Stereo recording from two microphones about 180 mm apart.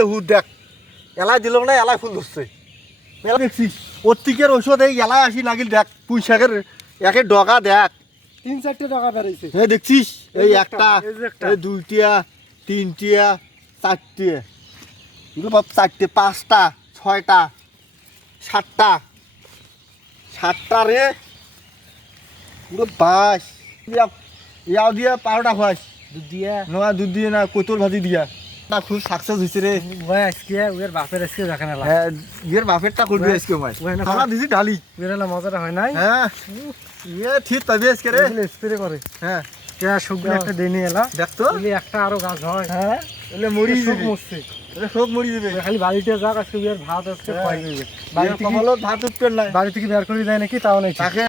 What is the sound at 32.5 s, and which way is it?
Speech, 30° right (ahead or behind).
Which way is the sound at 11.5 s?
30° left (ahead or behind).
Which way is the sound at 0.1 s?
10° right (ahead or behind).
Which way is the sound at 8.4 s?
35° left (ahead or behind).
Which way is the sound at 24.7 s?
5° left (ahead or behind).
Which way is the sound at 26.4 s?
15° right (ahead or behind).